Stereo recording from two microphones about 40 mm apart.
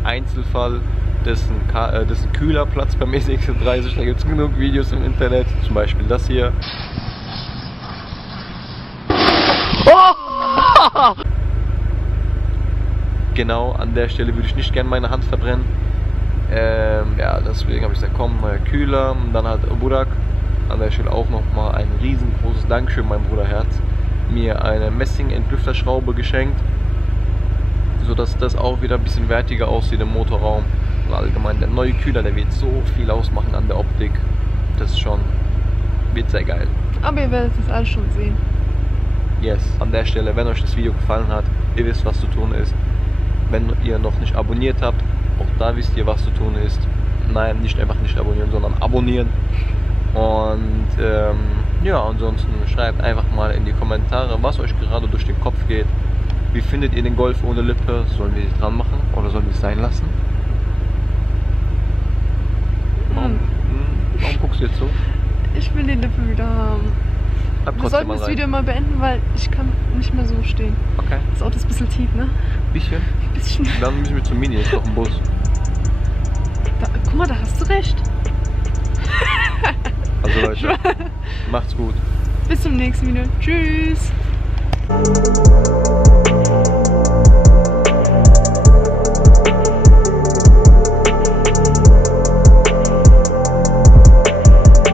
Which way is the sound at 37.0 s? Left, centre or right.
Centre.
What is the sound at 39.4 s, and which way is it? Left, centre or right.
Speech, centre.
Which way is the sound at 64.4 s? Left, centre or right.
Centre.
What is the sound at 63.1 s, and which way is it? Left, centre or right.
Vehicle, centre.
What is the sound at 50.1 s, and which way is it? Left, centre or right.
Speech, centre.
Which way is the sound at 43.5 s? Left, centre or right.
Centre.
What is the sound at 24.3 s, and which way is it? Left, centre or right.
Speech, centre.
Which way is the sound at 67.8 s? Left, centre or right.
Centre.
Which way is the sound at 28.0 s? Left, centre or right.
Centre.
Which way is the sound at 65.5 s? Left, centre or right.
Centre.